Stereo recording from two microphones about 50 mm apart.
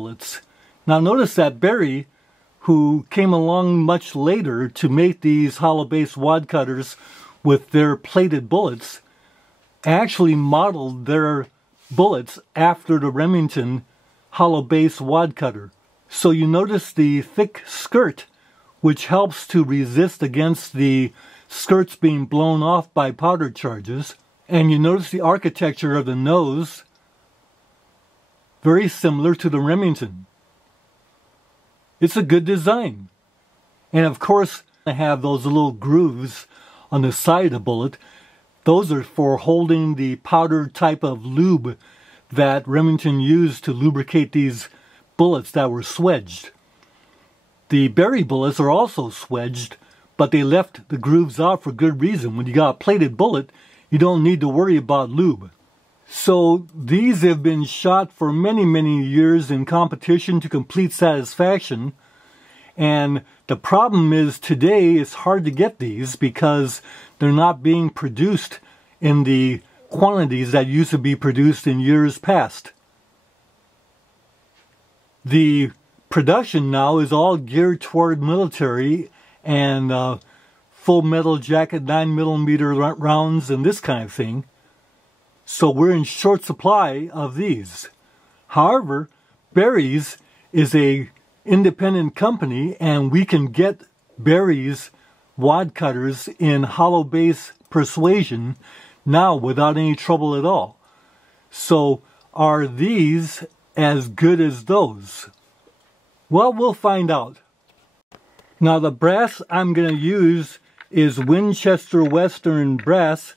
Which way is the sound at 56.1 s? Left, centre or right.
Left.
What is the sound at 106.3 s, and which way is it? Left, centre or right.
Speech, centre.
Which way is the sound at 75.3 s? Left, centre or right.
Centre.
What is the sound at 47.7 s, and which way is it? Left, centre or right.
Speech, centre.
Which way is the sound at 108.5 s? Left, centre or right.
Centre.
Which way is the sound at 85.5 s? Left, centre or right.
Left.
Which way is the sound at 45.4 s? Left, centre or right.
Centre.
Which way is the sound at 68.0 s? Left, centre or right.
Centre.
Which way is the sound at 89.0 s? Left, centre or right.
Centre.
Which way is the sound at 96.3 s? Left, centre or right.
Left.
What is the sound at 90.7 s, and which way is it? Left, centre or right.
Speech, centre.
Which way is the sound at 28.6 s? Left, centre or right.
Centre.